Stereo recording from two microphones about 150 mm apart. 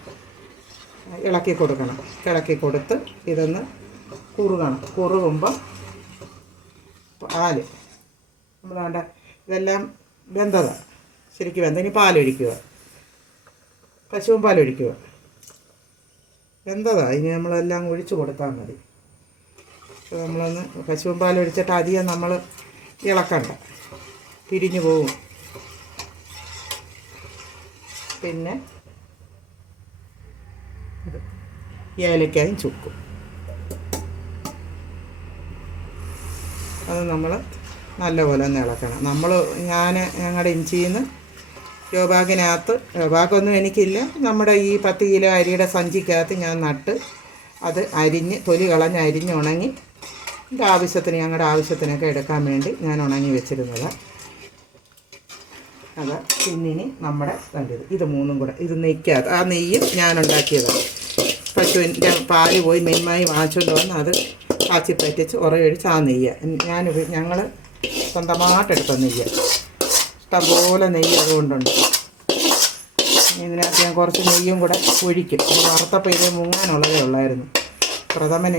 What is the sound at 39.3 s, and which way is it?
Speech, 45° left (ahead or behind).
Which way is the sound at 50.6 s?
40° left (ahead or behind).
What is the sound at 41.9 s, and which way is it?
Speech, 45° left (ahead or behind).